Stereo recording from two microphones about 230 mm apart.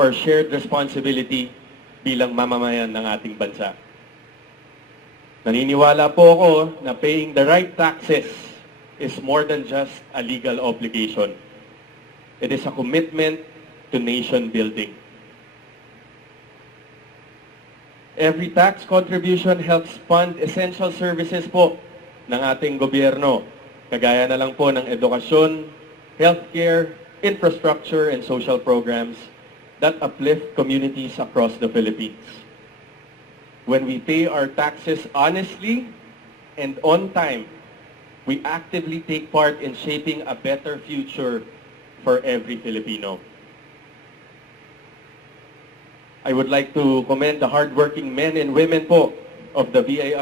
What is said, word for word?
our shared responsibility bilang mamamayan ng ating bansa. Naniniwala po ako na paying the right taxes is more than just a legal obligation. It is a commitment to nation building. Every tax contribution helps fund essential services po ng ating gobyerno, kagaya na lang po ng edukasyon, healthcare, infrastructure, and social programs that uplift communities across the Philippines. When we pay our taxes honestly and on time, we actively take part in shaping a better future for every Filipino. I would like to commend the hardworking men and women po of the V A R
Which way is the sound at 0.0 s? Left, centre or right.
Centre.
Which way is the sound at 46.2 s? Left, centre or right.
Centre.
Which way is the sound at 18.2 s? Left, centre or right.
Centre.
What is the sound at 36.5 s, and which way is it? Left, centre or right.
A man's voice, centre.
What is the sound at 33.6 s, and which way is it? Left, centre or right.
A man's voice, centre.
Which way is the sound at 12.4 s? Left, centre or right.
Centre.